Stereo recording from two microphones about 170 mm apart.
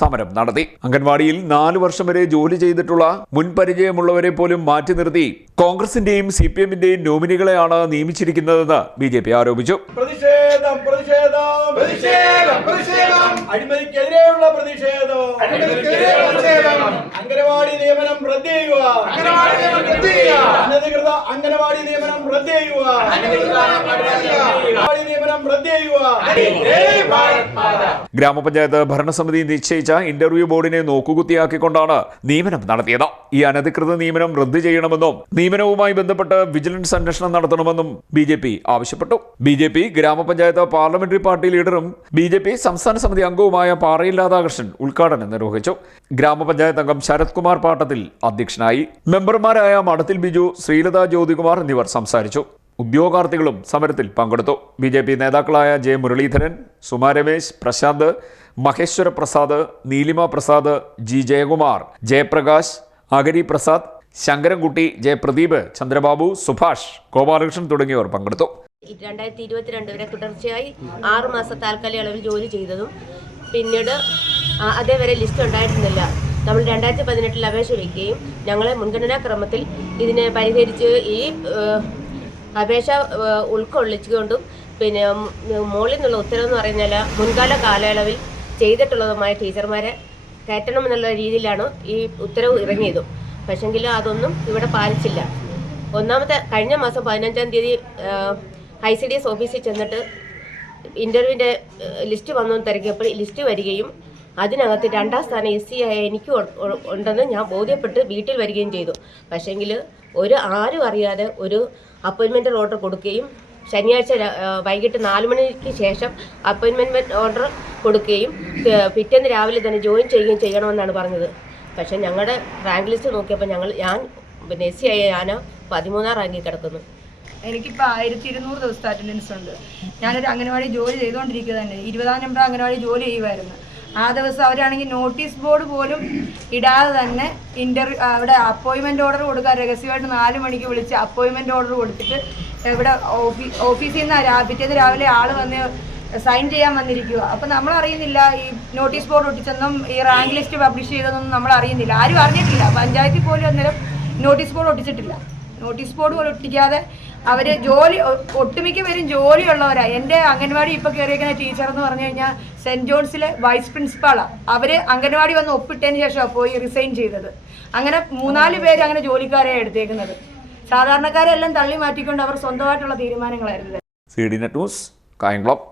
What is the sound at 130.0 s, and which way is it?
A woman's voice, centre (ahead or behind).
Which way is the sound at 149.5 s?
15° left (ahead or behind).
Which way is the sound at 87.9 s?
10° left (ahead or behind).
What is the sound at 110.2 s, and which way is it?
A woman's voice, centre (ahead or behind).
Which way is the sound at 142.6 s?
15° left (ahead or behind).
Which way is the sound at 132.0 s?
10° left (ahead or behind).